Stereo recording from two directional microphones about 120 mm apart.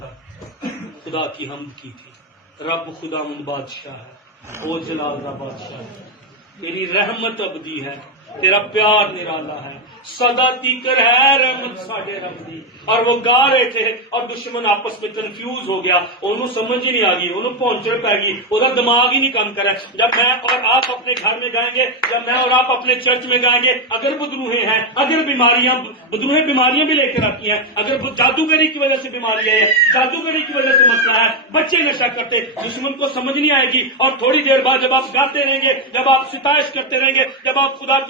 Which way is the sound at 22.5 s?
45° left (ahead or behind).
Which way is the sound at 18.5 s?
45° left (ahead or behind).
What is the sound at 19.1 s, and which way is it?
A man's voice, 45° left (ahead or behind).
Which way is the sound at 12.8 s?
40° left (ahead or behind).